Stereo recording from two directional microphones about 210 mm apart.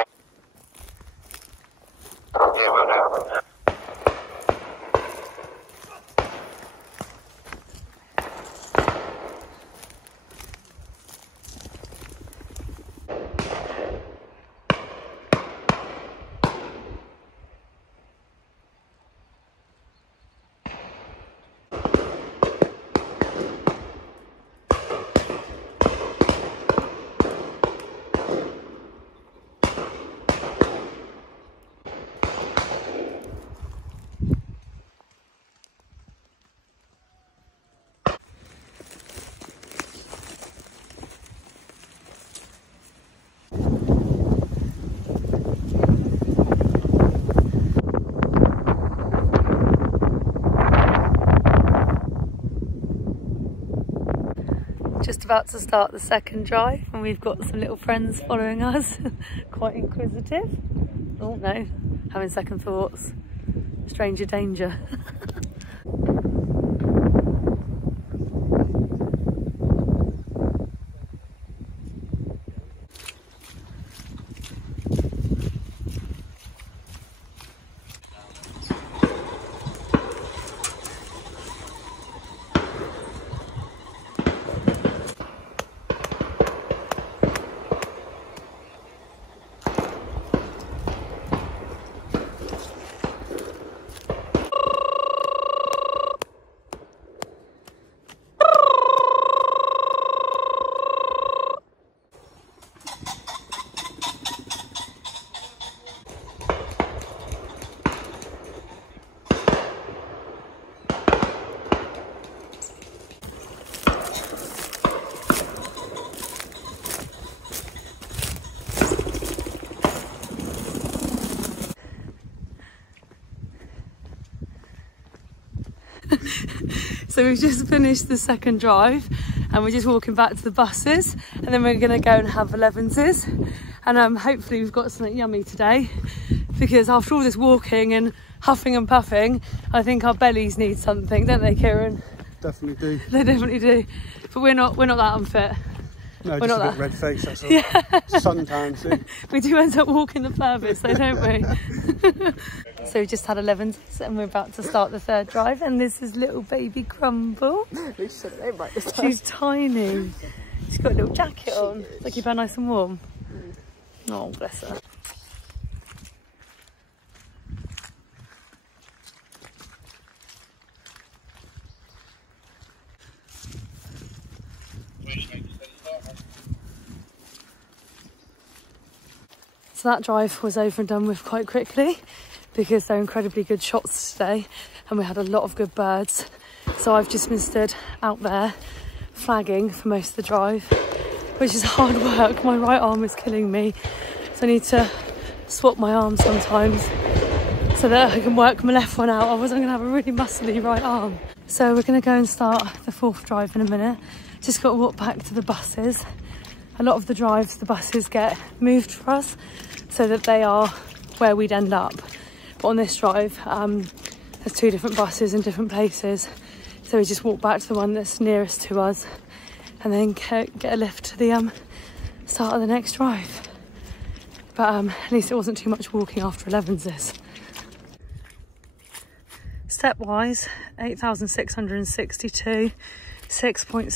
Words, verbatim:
Nie ma. Just about to start the second drive and we've got some little friends following us, quite inquisitive. Oh no, having second thoughts. Stranger danger. So we've just finished the second drive and we're just walking back to the buses, and then we're going to go and have elevenses, and um, hopefully we've got something yummy today, because after all this walking and huffing and puffing, I think our bellies need something, don't they, Kieran? Definitely do. They definitely do. But we're not we're not that unfit. No, we're just not a bit that red face, that's all. Yeah. Suntan, see? We do end up walking the furthest though, don't we? So we just had elevens and we're about to start the third drive, and this is little baby Crumble. She's tiny. She's got a little jacket on. It's like keep her nice and warm. Oh, bless her. So that drive was over and done with quite quickly, because they're incredibly good shots today and we had a lot of good birds. So I've just been stood out there flagging for most of the drive, which is hard work. My right arm is killing me, so I need to swap my arm sometimes so that I can work my left one out. I wasn't going to have a really muscly right arm. So we're going to go and start the fourth drive in a minute. Just got to walk back to the buses. A lot of the drives, the buses get moved for us so that they are where we'd end up. But on this drive, um, there's two different buses in different places. So we just walk back to the one that's nearest to us and then get a lift to the um, start of the next drive. But um, at least it wasn't too much walking after elevenses. Stepwise, eight thousand six hundred sixty-two, six point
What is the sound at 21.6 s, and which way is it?
Fireworks, 30° right (ahead or behind).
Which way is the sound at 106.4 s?
50° left (ahead or behind).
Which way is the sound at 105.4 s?
30° left (ahead or behind).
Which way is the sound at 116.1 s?
Centre (ahead or behind).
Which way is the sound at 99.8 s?
25° left (ahead or behind).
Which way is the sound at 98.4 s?
25° left (ahead or behind).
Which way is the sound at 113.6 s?
Centre (ahead or behind).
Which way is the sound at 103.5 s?
Centre (ahead or behind).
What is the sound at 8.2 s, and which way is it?
Clip-clop, centre (ahead or behind).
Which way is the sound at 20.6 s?
45° left (ahead or behind).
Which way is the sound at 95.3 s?
5° left (ahead or behind).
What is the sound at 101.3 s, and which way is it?
Purr, 5° left (ahead or behind).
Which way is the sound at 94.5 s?
5° left (ahead or behind).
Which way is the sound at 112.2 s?
50° left (ahead or behind).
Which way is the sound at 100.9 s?
5° left (ahead or behind).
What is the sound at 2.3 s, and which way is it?
Frog, 15° left (ahead or behind).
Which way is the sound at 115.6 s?
15° right (ahead or behind).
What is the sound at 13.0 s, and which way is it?
Fireworks, 15° right (ahead or behind).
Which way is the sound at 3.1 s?
Centre (ahead or behind).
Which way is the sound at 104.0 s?
Centre (ahead or behind).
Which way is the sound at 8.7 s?
Centre (ahead or behind).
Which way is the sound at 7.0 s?
Centre (ahead or behind).